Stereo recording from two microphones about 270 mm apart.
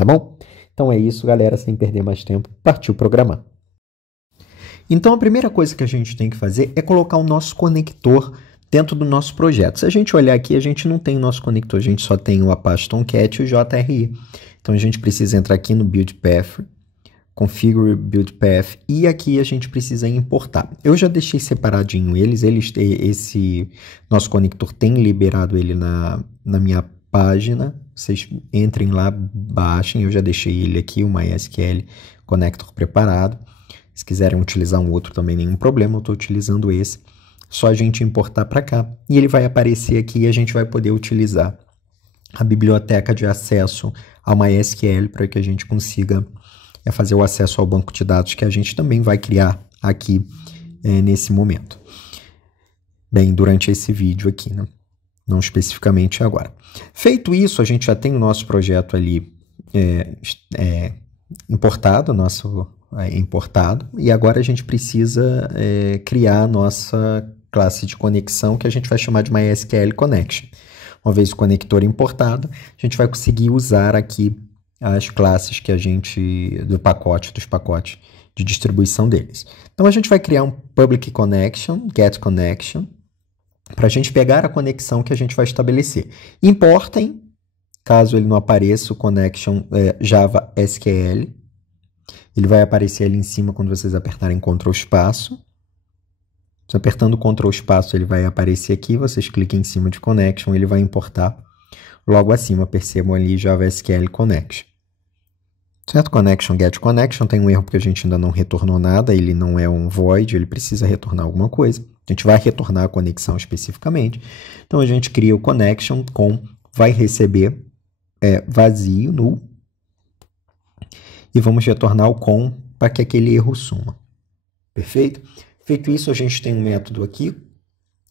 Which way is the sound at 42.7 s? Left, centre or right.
Left.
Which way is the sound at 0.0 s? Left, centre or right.
Left.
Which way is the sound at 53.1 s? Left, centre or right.
Left.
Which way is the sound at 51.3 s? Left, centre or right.
Left.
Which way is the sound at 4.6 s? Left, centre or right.
Left.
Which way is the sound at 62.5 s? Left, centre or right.
Left.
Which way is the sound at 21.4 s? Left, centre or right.
Left.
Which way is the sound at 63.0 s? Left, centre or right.
Left.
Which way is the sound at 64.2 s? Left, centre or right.
Left.